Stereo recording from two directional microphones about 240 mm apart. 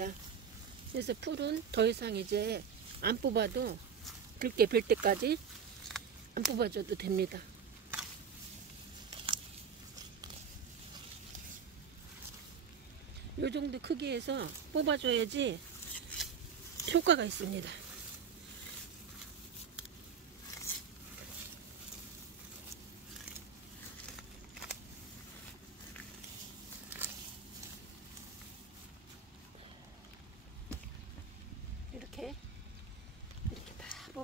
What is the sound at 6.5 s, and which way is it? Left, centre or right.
Speech, right.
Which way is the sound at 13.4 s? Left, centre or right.
Right.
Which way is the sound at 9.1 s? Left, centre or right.
Right.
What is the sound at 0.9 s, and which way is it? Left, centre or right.
Speech, right.